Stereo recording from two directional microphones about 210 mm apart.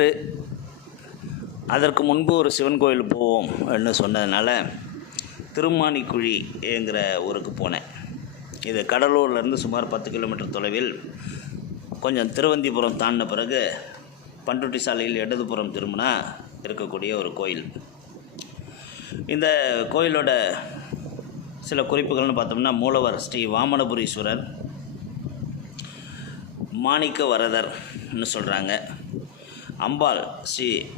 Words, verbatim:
அதற்கு முன்பு ஒரு சிவன் கோயில் போவோம் அப்படின்னு சொன்னதுனால திருமானிக்குழி என்கிற ஊருக்கு போனேன். இது கடலூர்லேருந்து சுமார் பத்து கிலோமீட்டர் தொலைவில். கொஞ்சம் திருவந்திபுரம் தாண்டின பிறகு பண்ருட்டி சாலையில் இடதுபுறம் திரும்பினா இருக்கக்கூடிய ஒரு கோயில். இந்த கோயிலோட சில குறிப்புகள்னு பார்த்தோம்னா, மூலவர் ஸ்ரீ வாமனபுரீஸ்வரர், மாணிக்க வரதர்னு சொல்கிறாங்க. அம்பாள் ஸ்ரீ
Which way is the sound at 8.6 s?
55° left (ahead or behind).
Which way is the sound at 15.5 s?
50° left (ahead or behind).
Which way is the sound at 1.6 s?
55° left (ahead or behind).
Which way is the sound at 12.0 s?
55° left (ahead or behind).